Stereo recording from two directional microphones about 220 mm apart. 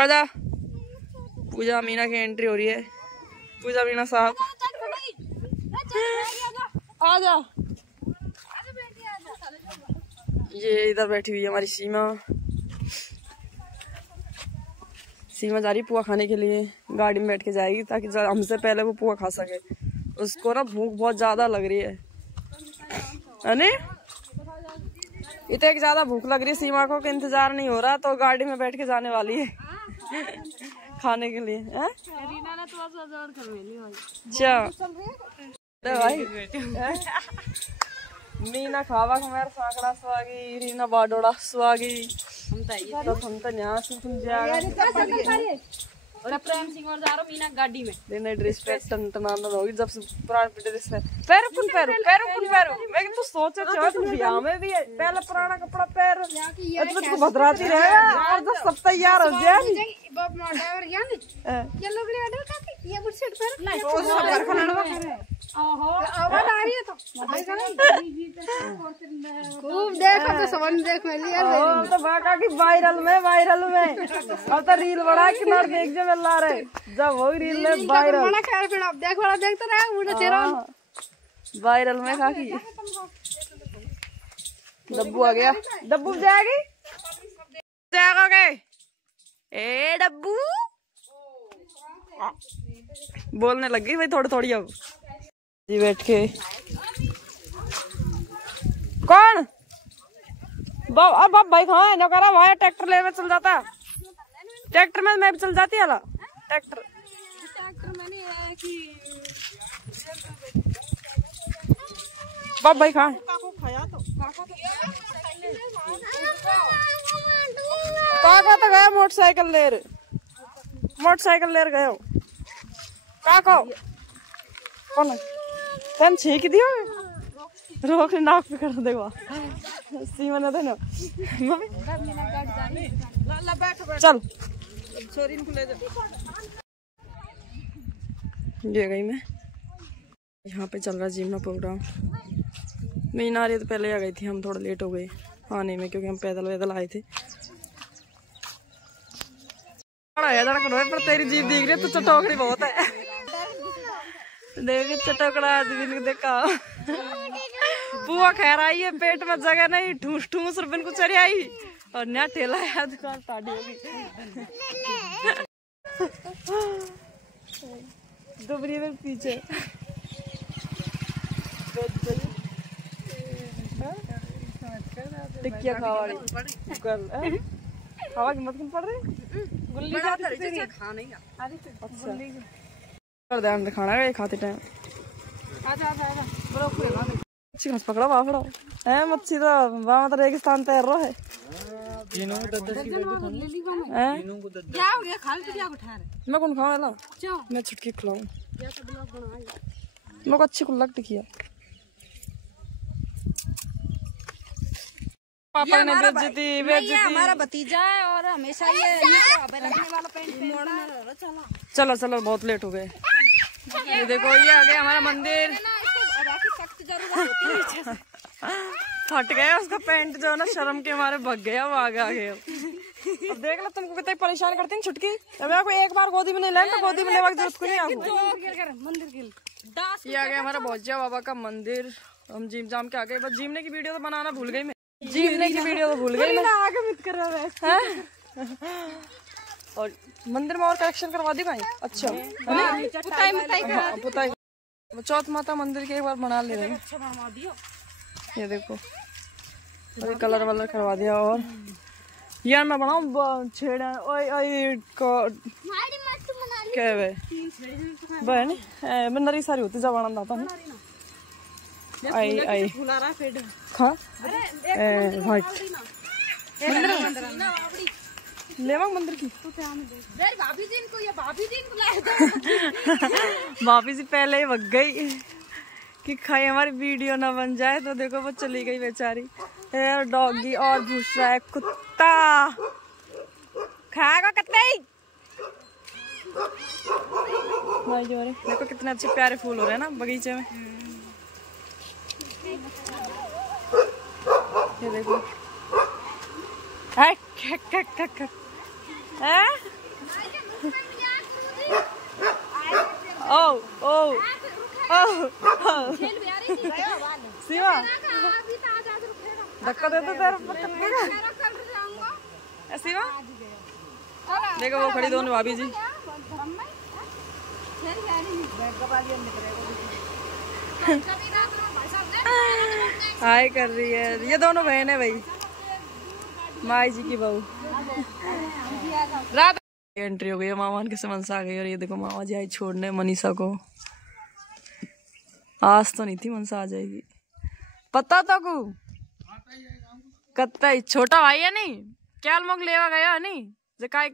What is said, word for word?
आजा पूजा मीना की एंट्री हो रही है। पूजा मीना साहब आजा। ये इधर बैठी हुई है हमारी सीमा। सीमा जा रही पुआ खाने के लिए, गाड़ी में बैठ के जाएगी ताकि हमसे पहले वो पुआ खा सके। उसको ना भूख बहुत ज्यादा लग रही है अने इतने ज्यादा भूख लग रही है सीमा को कि इंतजार नहीं हो रहा, तो गाड़ी में बैठ के जाने वाली है खाने के लिए। है भाई मीना खावा हमारे साकड़ा स्वागी, रीना बाडोड़ा स्वागी, तो हम तो यहाँ से सुन जाएगा। और प्रेम सिंह और जा रहा मीना गाड़ी में लेने ड्रेस पे टन टनाना होगी जब से पुराना ड्रेस है। पैर कुन पैर पैर कुन पैर मैं तो सोचा था तुम बियाह में भी है पहले पुराना कपड़ा पैर मतलब को भद्राती रहेगा और जब सब तैयार हो जाए बाप माडा और यानी ये लोग ले आडो का ये बुशर्ट पैर नहीं तो सब खलड़वा ओहो आवाज आ रही है तो खूब देखो तो समझ देख मेरी यार ओ तो बाका की वायरल में वायरल में अब तो रील बड़ा किनार देख जो मिल रहे जब वो रील में वायरल बड़ा खैर फिर अब देख वाला देखता रहा मुझे तेरा वायरल में काकी डब्बू आ गया। डब्बू जाएगी जाएगा के ए डब्बू बोलने लगी भाई थोड़ी थोड़ी। अब जी बैठ के कौन बाप अब बाप भाई कहाँ है ना करा भाई ट्रैक्टर ले में चल जाता ट्रैक्टर में मैं भी चल जाती है ला ट्रैक्टर ट्रैक्टर मैंने है कि बाप भाई कहाँ खाया तो काका तो गया मोटरसाइकिल ले मोटरसाइकिल ले गए काका कौन है तेन छीक दियो रोक नाक पे कर देखो सीमा ने देना चल छोरी इनको ले जा। ये गई मैं यहाँ पे चल रहा जिम का प्रोग्राम। मीना आ रही तो पहले आ गई थी, हम थोड़ा लेट हो गए आने में क्योंकि हम पैदल वैदल आए थे। पर तेरी जीप दिख रही है तो चटोकड़ी बहुत है देख चटोकड़ा आदमी देखा पुआ खैर आई है पेट में जगह नहीं ठूस ठूस रुपये को चढ़ी आई और नया ठेला है दुकान टाड़ी होगी दुबरी में पीछे टिक्किया खावाड़ी खावा की मत पड़ रही गुल्ली खाने दिखाना है खाते टाइम मच्छी घास पकड़ा वहाँ पड़ा है मच्छी तो वहाँ मतलब रेगिस्तान तैर रहा है। मैं कौन खाऊं ना मैं छुटकी खिलाऊं लोग अच्छी कुल्ला टिकिया पापा ने बेइज्जती बेइज्जती हमारा भतीजा है और हमेशा ये रखने वाला पेंट चलो चलो बहुत लेट हो गए। ये देखो ये आ गया हमारा मंदिर फट गया उसका पेंट जो है ना शर्म के हमारे भग गया वो आगे आगे। अब देख लो तुमको कितनी परेशान करती है छुटकी। अब कोई एक बार गोदी में नहीं लेना तो गोदी में लेवा की जरूरत नहीं आऊंगी। ये आ गया हमारा भोजिया बाबा का मंदिर। हम जिम जाम के आ गए बस जिमने की वीडियो तो बनाना भूल गई मैं जिमने की वीडियो तो भूल गई मैं आगे मत कर रहा है। और मंदिर में और करेक्शन करवा दी भाई अच्छा पुताई चौथ माता मंदिर के एक बार बना ले रहे हैं। ये देखो अभी कलर वलर करवा दिया और यार मैं बनाऊं छेड़ा क्या है बहन मैं नरी सारी होती जब आनंद आता है आई आई खा वाइट लेवा मंदिर की भाभी जी इनको ये भाभी जी इनको भाभी जी पहले ही भग गई कि खाई हमारी वीडियो ना बन जाए तो देखो वो चली गई बेचारी। डॉगी और घुस रहा है कुत्ता खाएगा कितने भाई जो देखो कितने अच्छे प्यारे फूल हो रहे हैं ना बगीचे में। ये देखो ओ ओ शिवा धक्का देते तेरा शिवा देखो वो खड़ी दोनों भाभी जी। हाय कर रही है ये दोनों बहन है भाई माई जी की बहू। रात एंट्री हो गई है मामा के समन से आ गई और ये देखो मामा जी आई छोड़ने मनीषा को। आज तो नहीं थी मनसा आ जाएगी पता तो को कत्ता छोटा भाई है नहीं क्या मोक लेवा गया नहीं जकाई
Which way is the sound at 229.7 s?
25° left (ahead or behind).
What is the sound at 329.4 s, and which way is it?
Speech, centre (ahead or behind).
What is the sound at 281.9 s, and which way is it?
Dog, 10° left (ahead or behind).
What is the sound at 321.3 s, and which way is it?
Vehicle, 35° right (ahead or behind).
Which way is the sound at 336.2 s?
25° right (ahead or behind).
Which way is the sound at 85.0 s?
15° right (ahead or behind).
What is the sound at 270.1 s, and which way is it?
Speech, 20° right (ahead or behind).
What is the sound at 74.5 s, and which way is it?
Speech, 10° right (ahead or behind).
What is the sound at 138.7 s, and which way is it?
Speech, 5° left (ahead or behind).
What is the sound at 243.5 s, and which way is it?
A woman's voice, 25° left (ahead or behind).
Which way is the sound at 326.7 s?
10° left (ahead or behind).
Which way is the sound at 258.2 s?
10° left (ahead or behind).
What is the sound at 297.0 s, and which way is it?
Speech, 5° left (ahead or behind).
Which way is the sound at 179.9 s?
10° left (ahead or behind).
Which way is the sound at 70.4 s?
15° left (ahead or behind).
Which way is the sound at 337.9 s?
Centre (ahead or behind).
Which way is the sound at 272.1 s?
10° left (ahead or behind).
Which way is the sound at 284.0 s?
10° left (ahead or behind).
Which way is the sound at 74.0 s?
30° right (ahead or behind).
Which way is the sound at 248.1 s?
Centre (ahead or behind).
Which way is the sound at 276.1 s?
10° left (ahead or behind).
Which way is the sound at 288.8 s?
5° left (ahead or behind).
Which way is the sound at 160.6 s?
Centre (ahead or behind).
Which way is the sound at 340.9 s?
Centre (ahead or behind).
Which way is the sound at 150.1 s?
10° left (ahead or behind).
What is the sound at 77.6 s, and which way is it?
A woman's voice, centre (ahead or behind).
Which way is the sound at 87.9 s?
5° left (ahead or behind).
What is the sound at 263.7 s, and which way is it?
Speech, 20° left (ahead or behind).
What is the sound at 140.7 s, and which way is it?
Speech, centre (ahead or behind).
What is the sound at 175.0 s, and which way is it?
Speech, 10° right (ahead or behind).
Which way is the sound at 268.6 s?
Centre (ahead or behind).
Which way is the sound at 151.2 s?
20° left (ahead or behind).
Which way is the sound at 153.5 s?
20° right (ahead or behind).